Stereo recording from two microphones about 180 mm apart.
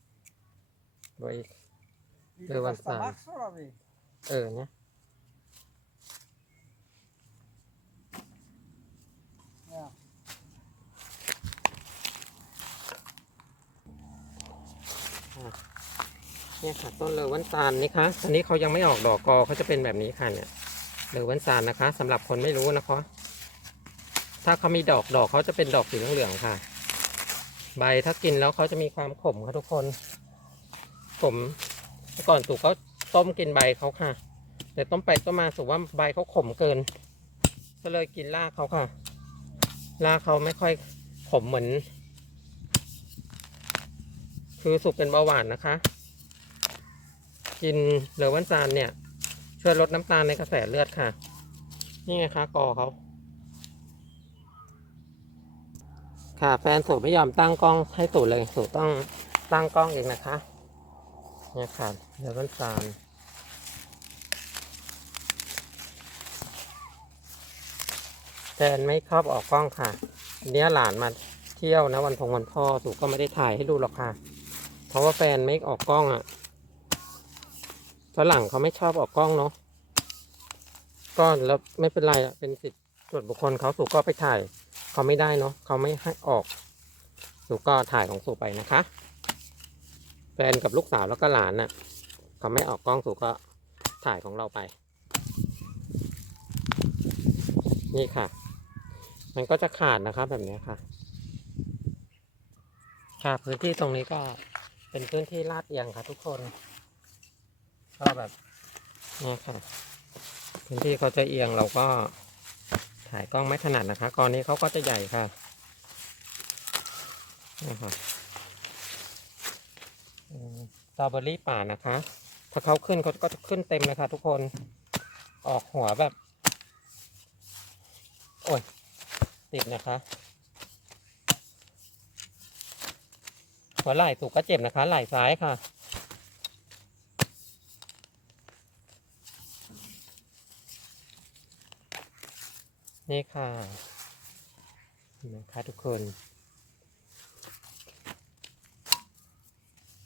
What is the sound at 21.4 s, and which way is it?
Speech, 50° left (ahead or behind).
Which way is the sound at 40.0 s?
45° left (ahead or behind).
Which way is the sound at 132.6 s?
35° left (ahead or behind).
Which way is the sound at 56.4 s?
20° right (ahead or behind).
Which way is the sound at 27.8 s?
50° left (ahead or behind).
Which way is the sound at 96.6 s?
5° left (ahead or behind).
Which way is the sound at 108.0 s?
15° left (ahead or behind).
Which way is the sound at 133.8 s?
35° left (ahead or behind).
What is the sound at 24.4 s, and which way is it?
Speech, 50° left (ahead or behind).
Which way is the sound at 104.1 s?
45° left (ahead or behind).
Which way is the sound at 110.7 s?
40° left (ahead or behind).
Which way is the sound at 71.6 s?
20° right (ahead or behind).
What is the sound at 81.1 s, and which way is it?
Speech, 20° right (ahead or behind).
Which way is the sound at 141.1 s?
5° left (ahead or behind).